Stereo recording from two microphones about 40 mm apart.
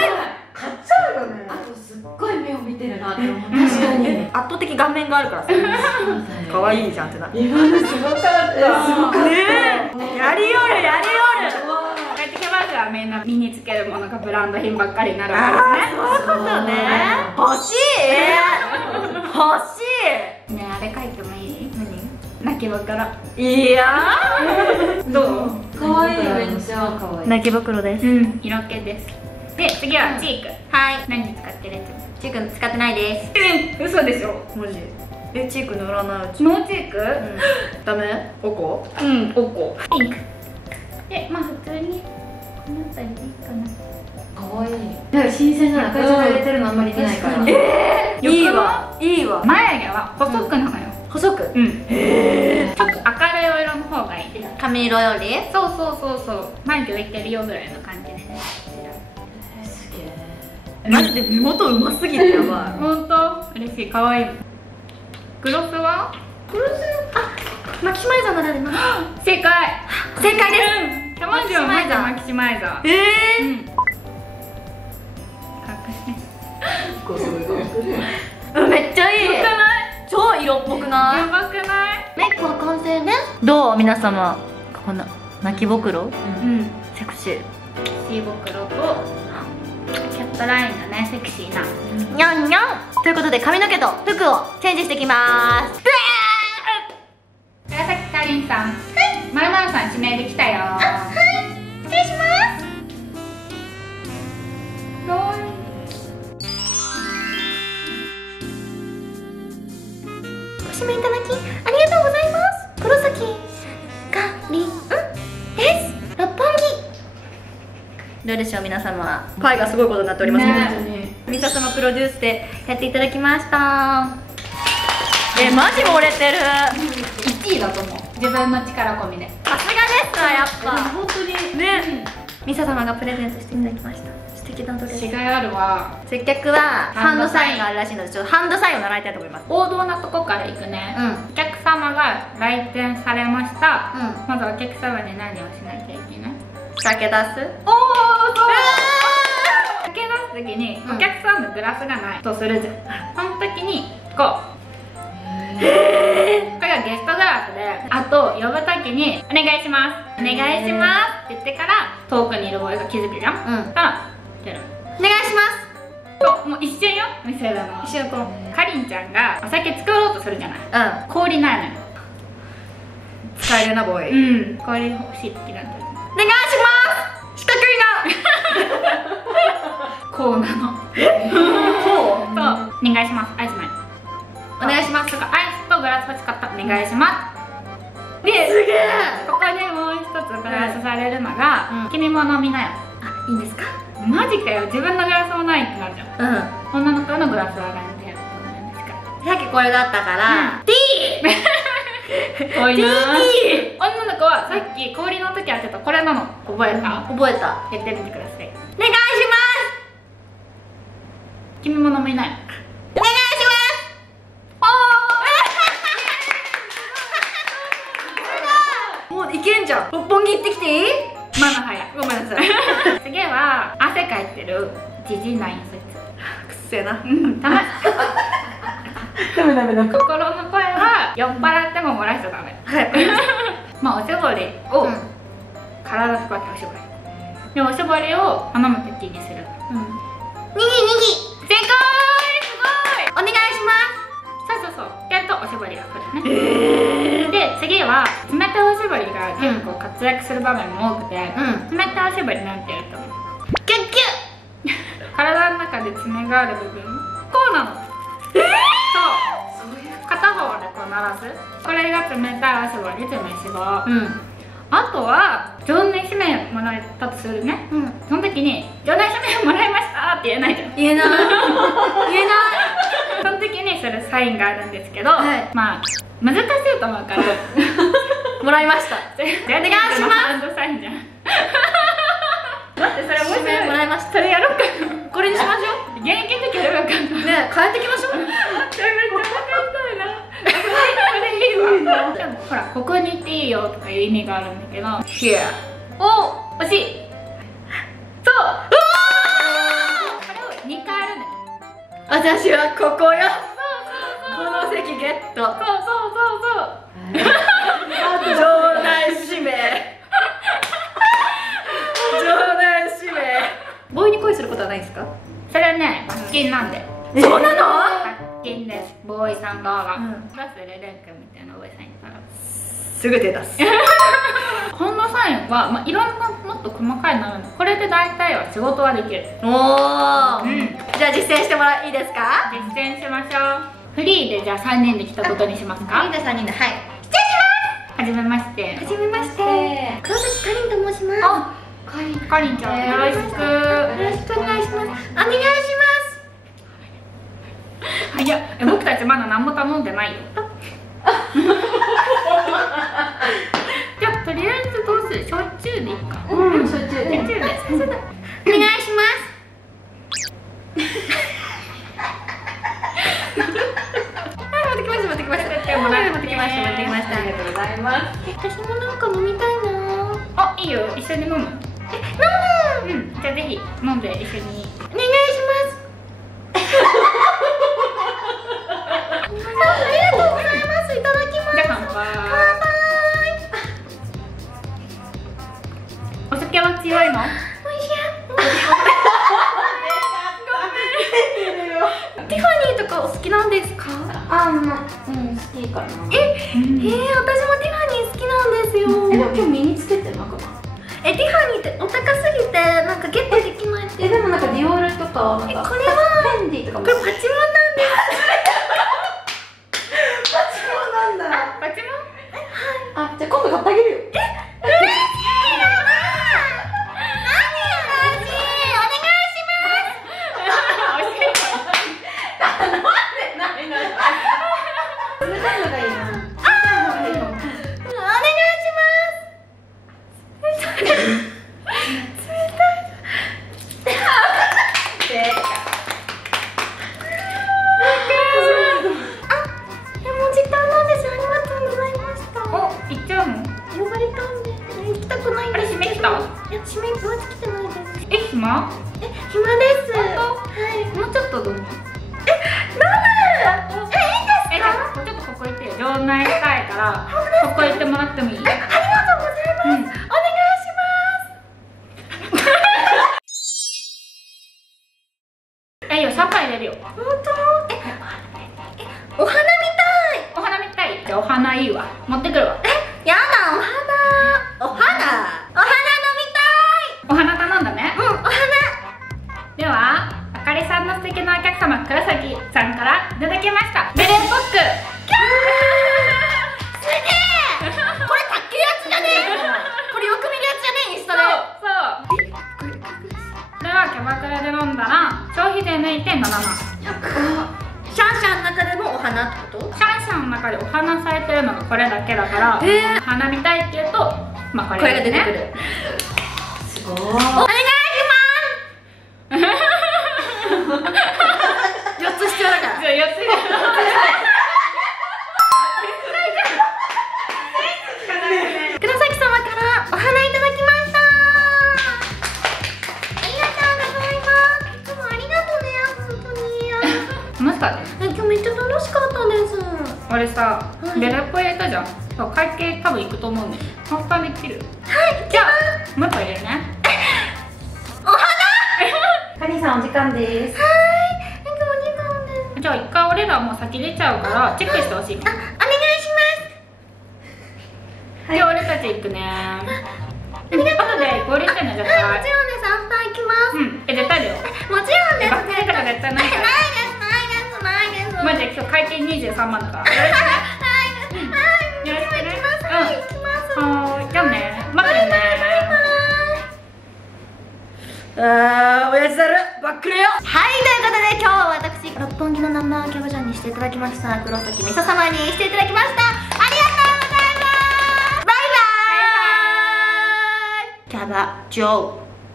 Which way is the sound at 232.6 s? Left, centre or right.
Centre.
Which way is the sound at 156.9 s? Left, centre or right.
Centre.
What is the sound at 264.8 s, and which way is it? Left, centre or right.
A woman's voice, centre.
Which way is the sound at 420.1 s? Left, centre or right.
Centre.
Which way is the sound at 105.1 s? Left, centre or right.
Right.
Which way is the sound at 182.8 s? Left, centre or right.
Centre.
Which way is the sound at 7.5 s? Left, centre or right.
Centre.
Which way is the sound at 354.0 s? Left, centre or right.
Centre.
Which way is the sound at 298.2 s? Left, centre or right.
Centre.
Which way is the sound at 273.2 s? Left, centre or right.
Centre.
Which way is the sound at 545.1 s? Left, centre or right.
Centre.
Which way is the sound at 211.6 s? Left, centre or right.
Right.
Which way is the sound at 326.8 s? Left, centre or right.
Centre.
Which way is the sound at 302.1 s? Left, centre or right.
Centre.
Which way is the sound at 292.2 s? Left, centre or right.
Centre.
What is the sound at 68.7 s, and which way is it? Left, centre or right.
A woman's voice, centre.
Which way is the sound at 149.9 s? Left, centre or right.
Right.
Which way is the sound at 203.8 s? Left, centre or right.
Centre.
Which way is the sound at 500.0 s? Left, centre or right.
Centre.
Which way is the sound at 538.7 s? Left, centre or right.
Centre.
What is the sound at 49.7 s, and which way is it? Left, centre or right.
Music, centre.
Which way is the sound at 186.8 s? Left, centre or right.
Right.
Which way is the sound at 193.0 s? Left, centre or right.
Centre.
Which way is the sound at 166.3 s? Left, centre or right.
Centre.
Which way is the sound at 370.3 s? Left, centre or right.
Centre.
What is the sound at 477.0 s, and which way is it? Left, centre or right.
Chuckle, centre.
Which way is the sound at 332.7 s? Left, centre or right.
Centre.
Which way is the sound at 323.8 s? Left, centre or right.
Centre.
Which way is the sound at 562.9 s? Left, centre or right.
Centre.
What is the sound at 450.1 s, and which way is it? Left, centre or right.
A child's voice, centre.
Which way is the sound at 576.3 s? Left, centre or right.
Centre.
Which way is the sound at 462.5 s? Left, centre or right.
Centre.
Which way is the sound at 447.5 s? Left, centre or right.
Centre.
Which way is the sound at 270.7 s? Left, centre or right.
Centre.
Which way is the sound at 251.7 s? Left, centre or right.
Centre.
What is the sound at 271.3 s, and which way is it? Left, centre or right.
A woman's voice, centre.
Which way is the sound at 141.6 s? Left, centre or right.
Right.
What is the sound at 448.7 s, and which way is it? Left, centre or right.
Music, centre.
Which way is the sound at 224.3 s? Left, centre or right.
Centre.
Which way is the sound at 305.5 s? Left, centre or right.
Centre.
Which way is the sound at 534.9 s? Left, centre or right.
Centre.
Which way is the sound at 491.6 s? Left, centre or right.
Centre.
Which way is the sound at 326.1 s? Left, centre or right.
Centre.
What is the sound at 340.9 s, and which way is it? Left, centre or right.
A child's voice, centre.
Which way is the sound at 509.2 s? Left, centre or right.
Right.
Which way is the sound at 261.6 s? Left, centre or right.
Centre.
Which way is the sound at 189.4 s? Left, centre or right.
Centre.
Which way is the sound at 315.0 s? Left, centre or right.
Right.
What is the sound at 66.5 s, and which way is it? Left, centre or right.
A woman's voice, centre.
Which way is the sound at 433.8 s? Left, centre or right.
Centre.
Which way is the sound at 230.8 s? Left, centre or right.
Centre.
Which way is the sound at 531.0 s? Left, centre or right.
Centre.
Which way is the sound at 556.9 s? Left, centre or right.
Centre.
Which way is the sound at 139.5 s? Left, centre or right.
Right.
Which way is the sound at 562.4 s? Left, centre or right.
Centre.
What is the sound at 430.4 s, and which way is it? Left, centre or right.
Chuckle, centre.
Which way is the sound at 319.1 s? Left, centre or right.
Right.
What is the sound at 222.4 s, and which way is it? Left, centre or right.
Chuckle, right.